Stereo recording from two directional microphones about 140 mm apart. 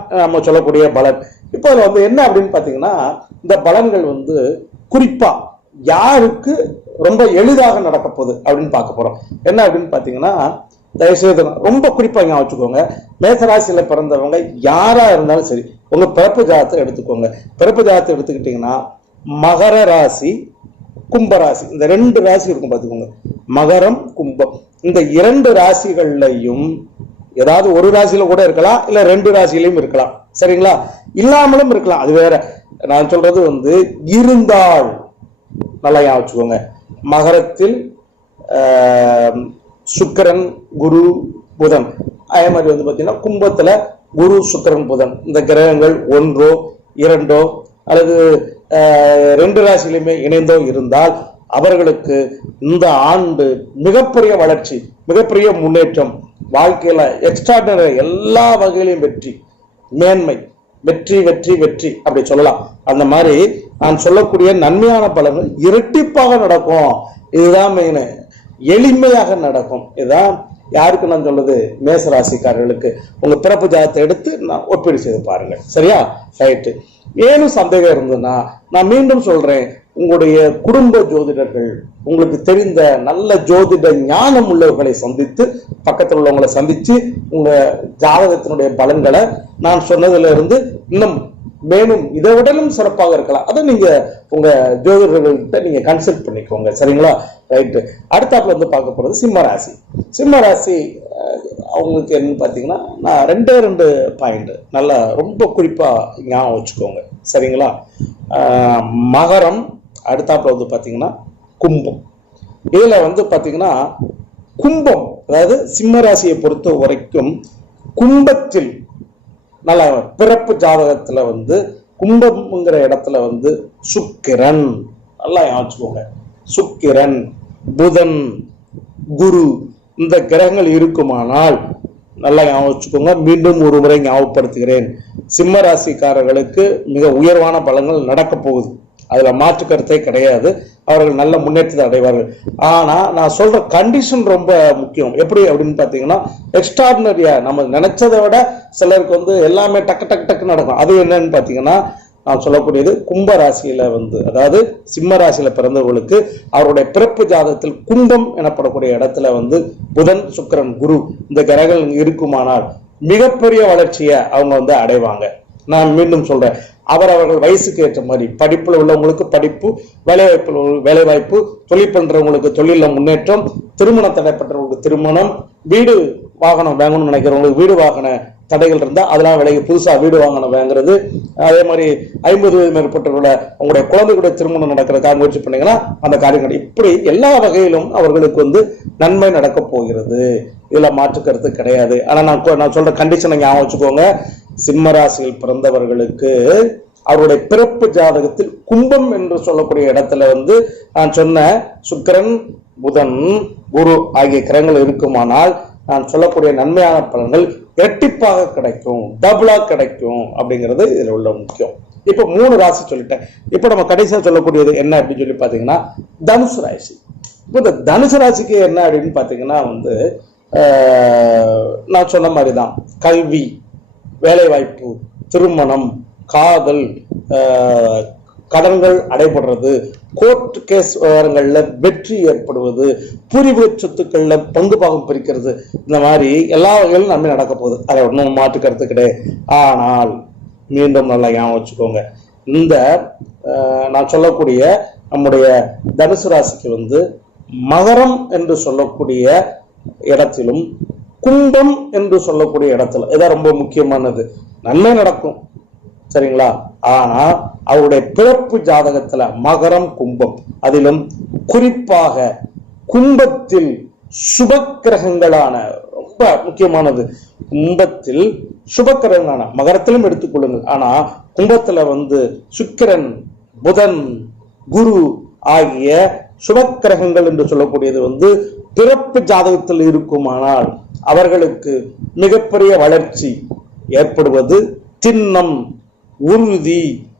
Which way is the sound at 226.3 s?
40° left (ahead or behind).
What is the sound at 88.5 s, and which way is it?
A man's voice, 35° left (ahead or behind).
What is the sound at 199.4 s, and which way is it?
A man's voice, 40° left (ahead or behind).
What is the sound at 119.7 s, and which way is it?
A man's voice, 40° left (ahead or behind).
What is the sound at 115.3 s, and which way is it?
Speech, 45° left (ahead or behind).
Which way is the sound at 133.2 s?
50° left (ahead or behind).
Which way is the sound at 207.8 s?
50° left (ahead or behind).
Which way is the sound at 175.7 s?
50° left (ahead or behind).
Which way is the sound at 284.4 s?
30° left (ahead or behind).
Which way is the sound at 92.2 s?
30° left (ahead or behind).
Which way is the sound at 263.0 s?
25° left (ahead or behind).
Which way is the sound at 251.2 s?
40° left (ahead or behind).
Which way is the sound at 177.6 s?
45° left (ahead or behind).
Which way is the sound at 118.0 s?
25° left (ahead or behind).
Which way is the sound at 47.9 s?
40° left (ahead or behind).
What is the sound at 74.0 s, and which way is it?
A man's voice, 35° left (ahead or behind).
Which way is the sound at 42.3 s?
30° left (ahead or behind).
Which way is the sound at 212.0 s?
40° left (ahead or behind).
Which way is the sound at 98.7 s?
35° left (ahead or behind).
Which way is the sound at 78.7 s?
45° left (ahead or behind).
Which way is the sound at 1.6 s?
30° left (ahead or behind).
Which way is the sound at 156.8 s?
50° left (ahead or behind).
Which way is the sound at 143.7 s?
35° left (ahead or behind).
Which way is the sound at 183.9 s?
40° left (ahead or behind).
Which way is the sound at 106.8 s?
45° left (ahead or behind).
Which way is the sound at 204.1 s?
35° left (ahead or behind).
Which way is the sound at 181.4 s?
40° left (ahead or behind).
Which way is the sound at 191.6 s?
35° left (ahead or behind).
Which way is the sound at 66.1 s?
20° left (ahead or behind).